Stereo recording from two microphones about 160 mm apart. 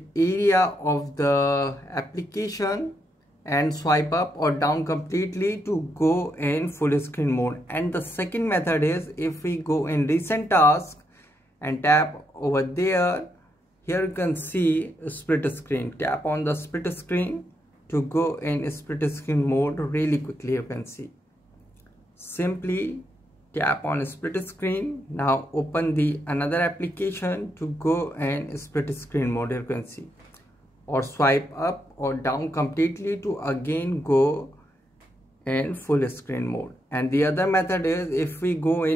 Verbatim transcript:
area of the application and swipe up or down completely to go in full screen mode. And the second method is if we go in recent task and tap over there, here you can see split screen. Tap on the split screen to go in split screen mode really quickly. You can see simply tap on split screen. Now open the another application to go in split screen mode. You can see, or swipe up or down completely to again go in full screen mode. And the other method is if we go in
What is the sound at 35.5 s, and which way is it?
Speech, 10° left (ahead or behind).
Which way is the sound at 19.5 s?
15° left (ahead or behind).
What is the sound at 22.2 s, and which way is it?
Speech, 15° left (ahead or behind).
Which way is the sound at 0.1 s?
15° left (ahead or behind).